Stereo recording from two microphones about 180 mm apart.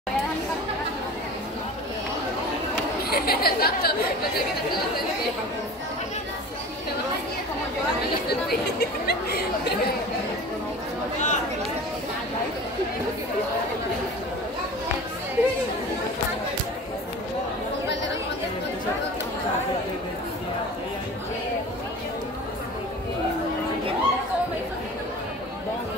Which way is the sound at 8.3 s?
60° left (ahead or behind).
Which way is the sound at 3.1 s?
55° left (ahead or behind).